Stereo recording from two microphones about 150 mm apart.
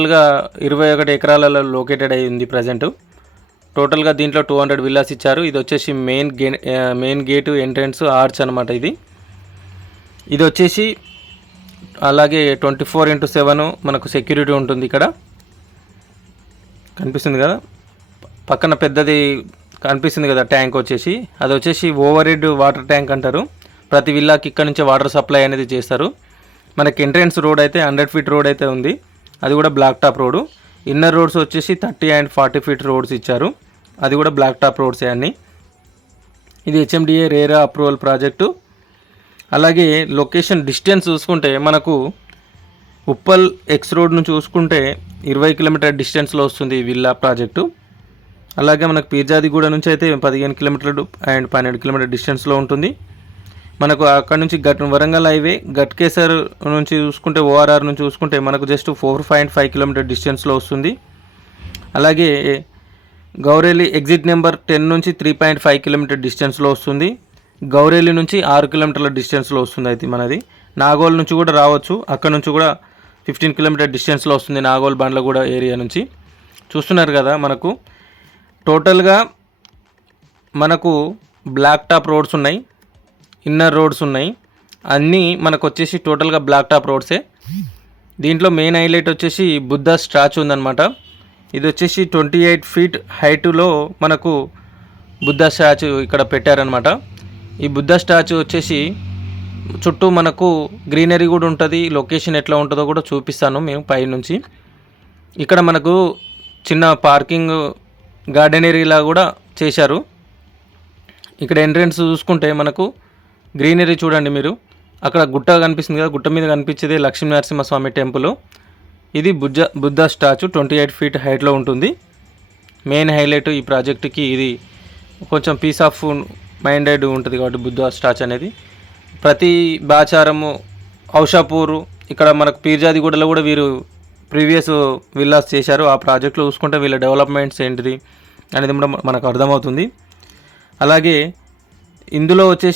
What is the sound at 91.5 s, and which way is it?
Speech, 15° right (ahead or behind).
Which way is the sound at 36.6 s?
15° right (ahead or behind).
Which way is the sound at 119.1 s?
Centre (ahead or behind).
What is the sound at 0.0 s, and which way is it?
Speech, 10° right (ahead or behind).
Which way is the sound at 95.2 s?
5° right (ahead or behind).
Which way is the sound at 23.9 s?
10° right (ahead or behind).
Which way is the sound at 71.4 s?
20° right (ahead or behind).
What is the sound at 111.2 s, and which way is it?
A man's voice, 5° right (ahead or behind).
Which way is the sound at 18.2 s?
10° right (ahead or behind).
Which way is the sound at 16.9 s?
20° right (ahead or behind).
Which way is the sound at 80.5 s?
15° right (ahead or behind).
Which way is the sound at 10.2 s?
20° right (ahead or behind).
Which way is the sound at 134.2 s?
15° right (ahead or behind).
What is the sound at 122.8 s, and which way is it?
Speech, centre (ahead or behind).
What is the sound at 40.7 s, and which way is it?
Speech, 5° right (ahead or behind).